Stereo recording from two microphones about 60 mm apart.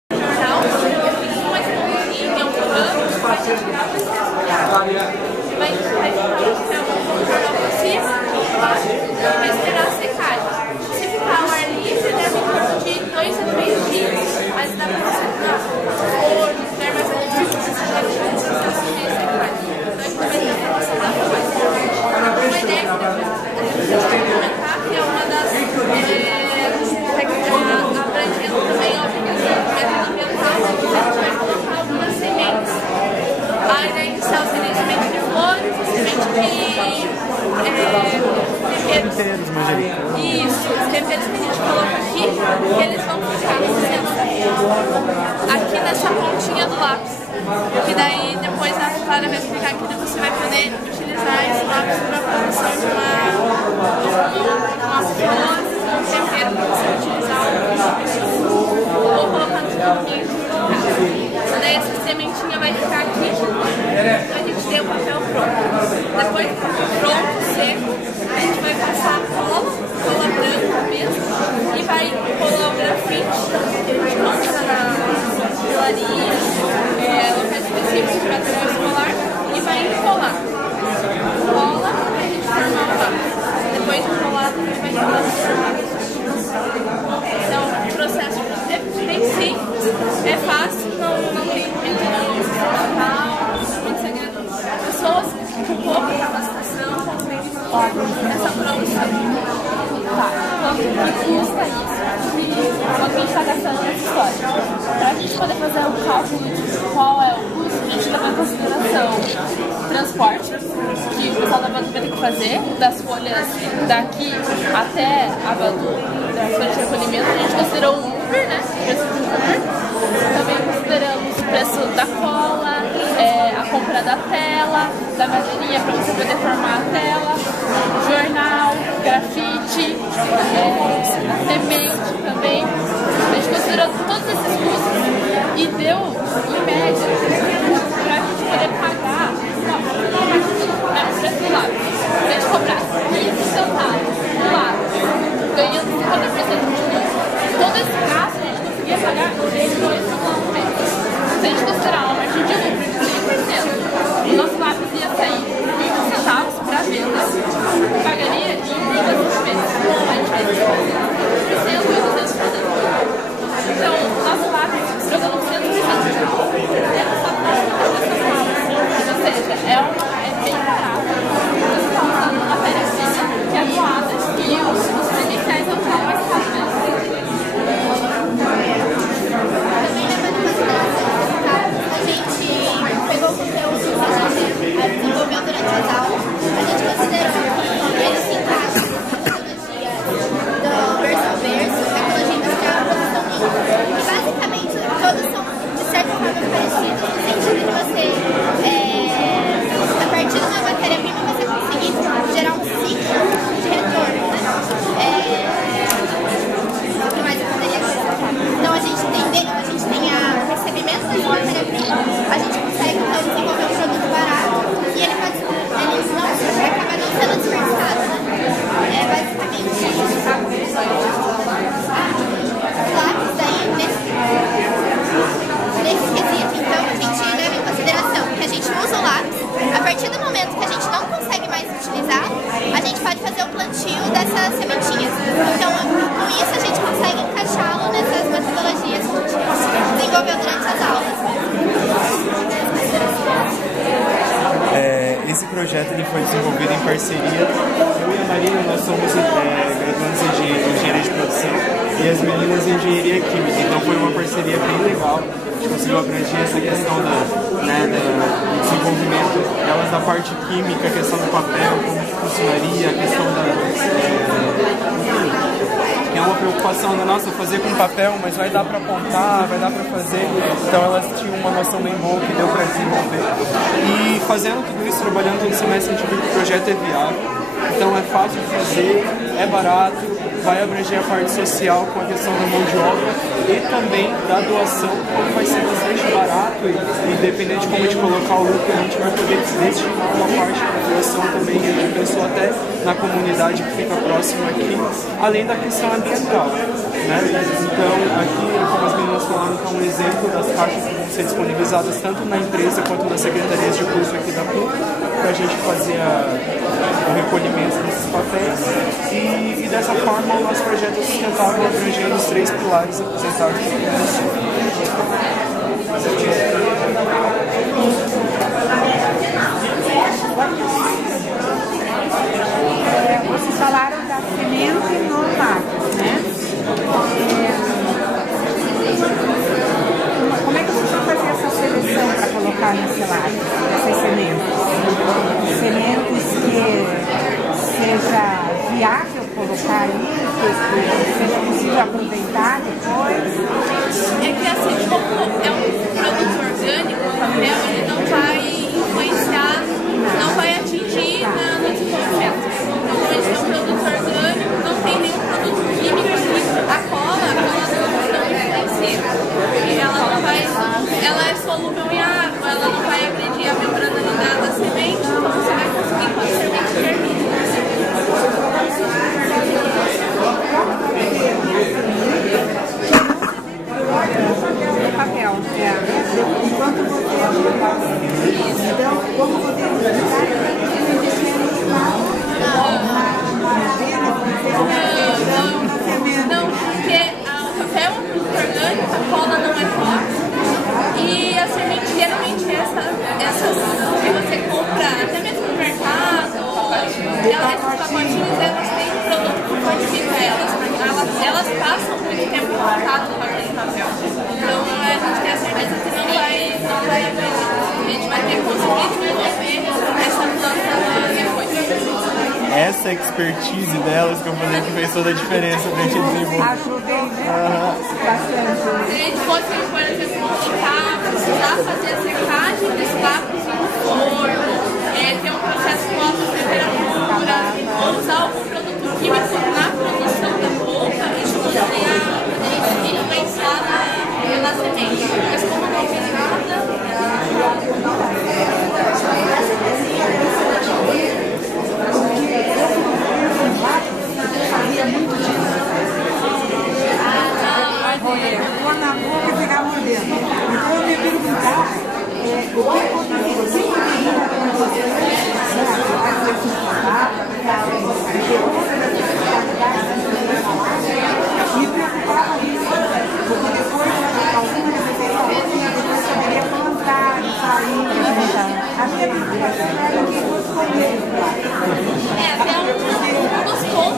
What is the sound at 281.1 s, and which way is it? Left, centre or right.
Speech, centre.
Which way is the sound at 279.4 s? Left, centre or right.
Centre.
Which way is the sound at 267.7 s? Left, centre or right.
Left.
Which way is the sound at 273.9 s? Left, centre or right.
Centre.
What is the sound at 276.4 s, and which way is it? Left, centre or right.
Speech, centre.